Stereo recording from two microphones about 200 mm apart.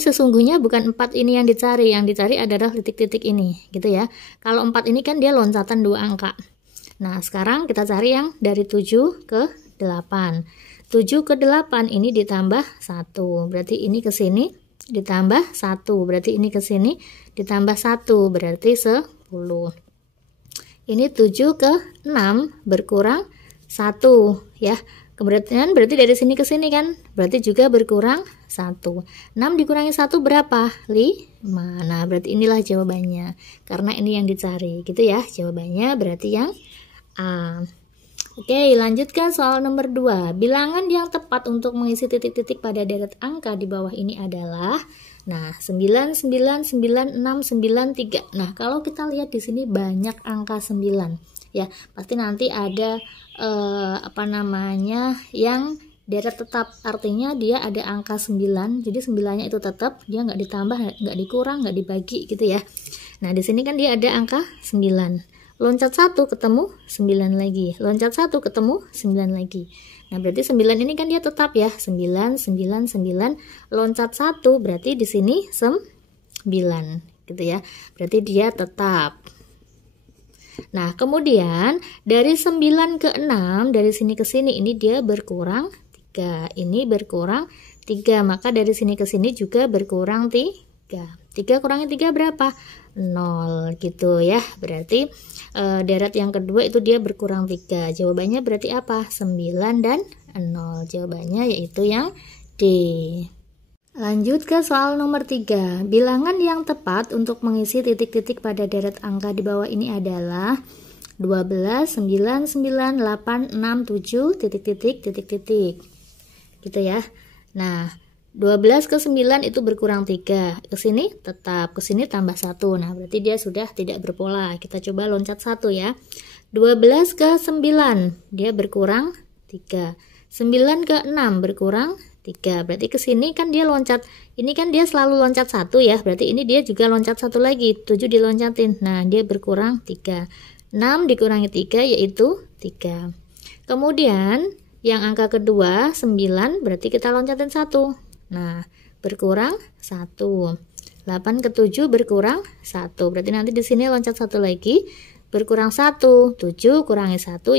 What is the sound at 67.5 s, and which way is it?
Speech, 45° left (ahead or behind).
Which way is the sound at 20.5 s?
50° left (ahead or behind).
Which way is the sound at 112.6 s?
15° left (ahead or behind).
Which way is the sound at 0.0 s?
45° left (ahead or behind).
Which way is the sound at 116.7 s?
35° left (ahead or behind).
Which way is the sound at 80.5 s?
40° left (ahead or behind).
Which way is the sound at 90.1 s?
40° left (ahead or behind).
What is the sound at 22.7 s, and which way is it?
A woman's voice, 50° left (ahead or behind).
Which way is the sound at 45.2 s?
35° left (ahead or behind).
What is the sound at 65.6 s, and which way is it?
Speech, 45° left (ahead or behind).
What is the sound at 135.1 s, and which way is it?
A woman's voice, 50° left (ahead or behind).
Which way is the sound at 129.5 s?
20° left (ahead or behind).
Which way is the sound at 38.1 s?
30° left (ahead or behind).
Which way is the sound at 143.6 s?
50° left (ahead or behind).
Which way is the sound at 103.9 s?
15° left (ahead or behind).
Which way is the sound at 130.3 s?
50° left (ahead or behind).